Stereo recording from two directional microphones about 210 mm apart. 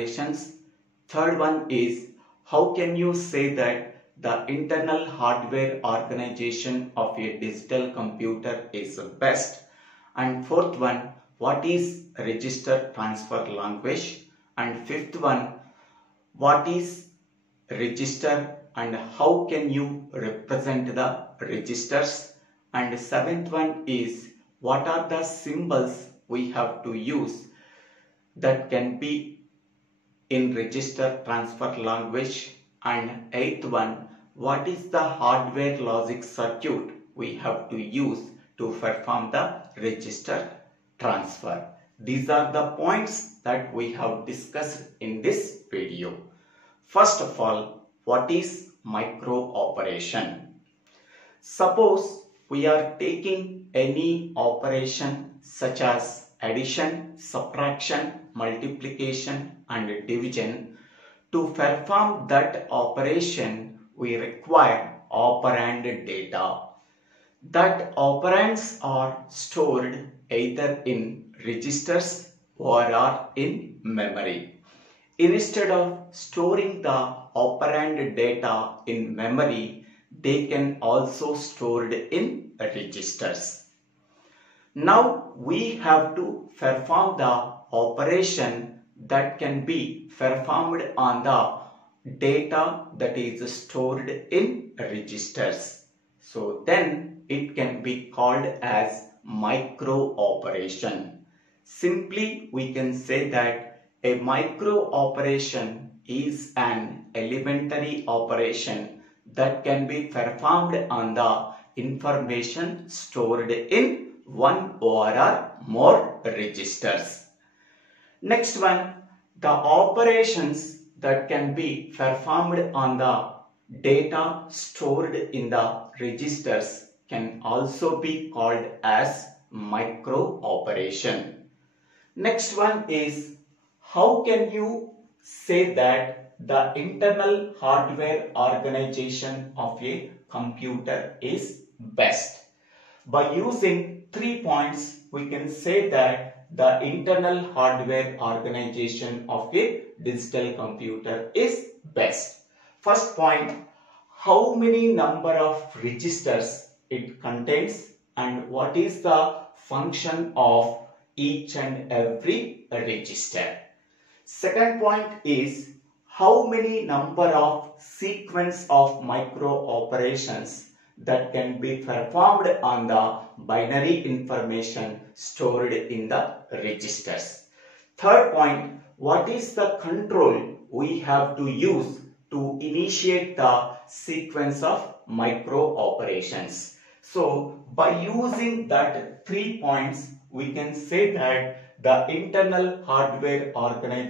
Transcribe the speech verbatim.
questions. Third one is, how can you say that the internal hardware organization of a digital computer is best? And fourth one, what is register transfer language? And fifth one, what is register and how can you represent the registers? And seventh one is, what are the symbols we have to use that can be in register transfer language? And eighth one, what is the hardware logic circuit we have to use to perform the register transfer? These are the points that we have discussed in this video. First of all, what is micro operation? Suppose we are taking any operation such as addition, subtraction, multiplication and division. To perform that operation, we require operand data. That operands are stored either in registers or are in memory. Instead of storing the operand data in memory, they can also stored in registers. Now we have to perform the operation that can be performed on the data that is stored in registers. So then it can be called as micro operation. Simply we can say that a micro operation is an elementary operation that can be performed on the information stored in one or more registers. Next one, the operations that can be performed on the data stored in the registers can also be called as micro operation. Next one is, how can you say that the internal hardware organization of a computer is best? By using three points, we can say that the internal hardware organization of a digital computer is best. First point, how many number of registers it contains and what is the function of each and every register. Second point is, how many number of sequence of micro operations that can be performed on the binary information stored in the registers. Third point, what is the control we have to use to initiate the sequence of micro operations? So by using that three points, we can say that the internal hardware organization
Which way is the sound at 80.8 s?
5° left (ahead or behind).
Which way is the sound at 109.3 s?
Centre (ahead or behind).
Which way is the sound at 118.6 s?
10° left (ahead or behind).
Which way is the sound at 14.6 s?
Centre (ahead or behind).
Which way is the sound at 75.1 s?
5° left (ahead or behind).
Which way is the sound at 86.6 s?
5° left (ahead or behind).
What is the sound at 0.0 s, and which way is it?
Speech, centre (ahead or behind).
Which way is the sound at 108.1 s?
5° left (ahead or behind).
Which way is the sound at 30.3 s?
Centre (ahead or behind).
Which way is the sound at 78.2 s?
5° left (ahead or behind).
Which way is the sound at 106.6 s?
Centre (ahead or behind).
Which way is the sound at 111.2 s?
5° left (ahead or behind).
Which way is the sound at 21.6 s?
Centre (ahead or behind).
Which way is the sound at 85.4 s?
5° left (ahead or behind).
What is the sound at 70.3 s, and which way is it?
A man's voice, centre (ahead or behind).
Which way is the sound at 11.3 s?
Centre (ahead or behind).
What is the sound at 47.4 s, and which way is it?
Speech, centre (ahead or behind).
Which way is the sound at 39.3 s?
Centre (ahead or behind).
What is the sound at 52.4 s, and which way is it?
Speech, 5° left (ahead or behind).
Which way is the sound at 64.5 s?
5° left (ahead or behind).